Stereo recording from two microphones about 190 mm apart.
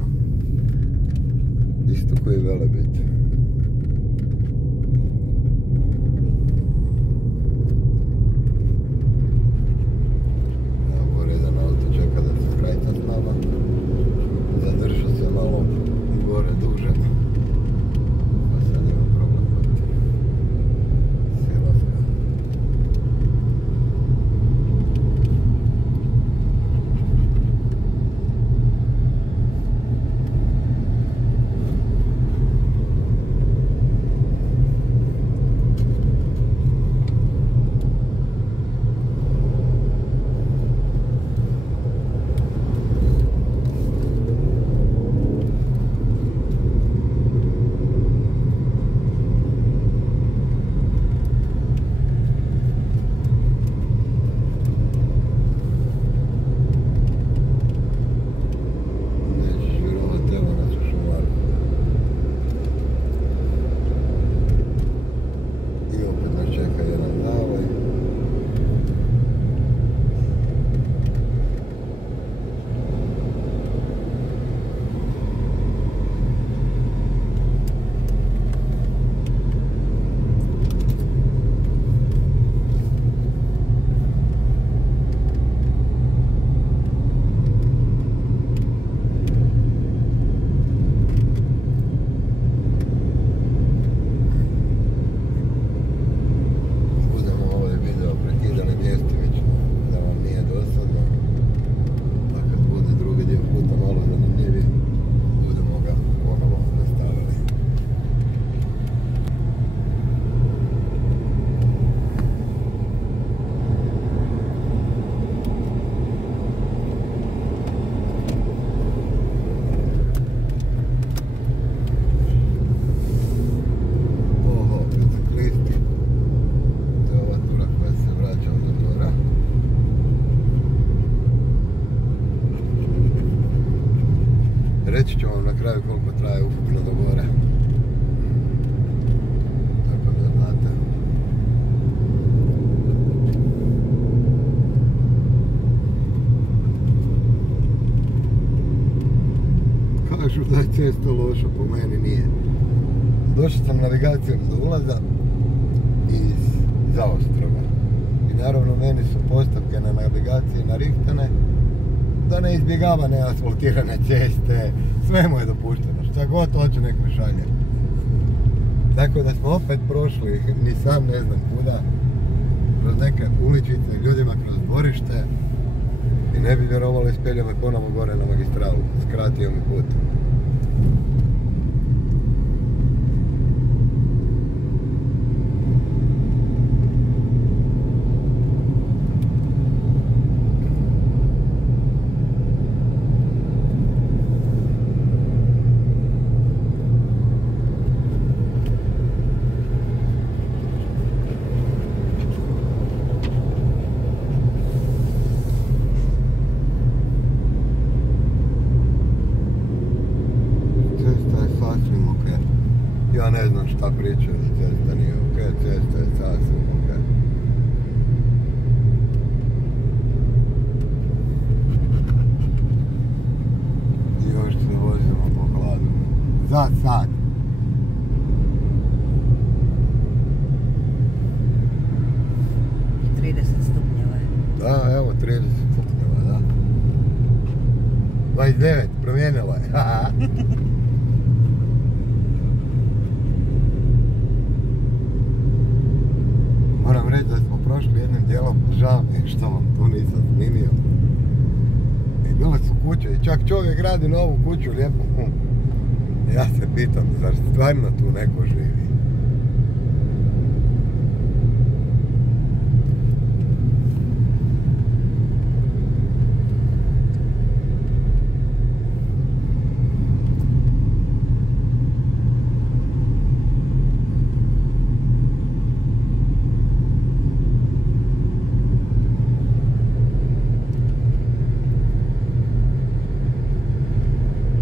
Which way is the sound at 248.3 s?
40° left (ahead or behind).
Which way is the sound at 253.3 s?
60° left (ahead or behind).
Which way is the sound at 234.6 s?
55° left (ahead or behind).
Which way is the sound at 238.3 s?
55° left (ahead or behind).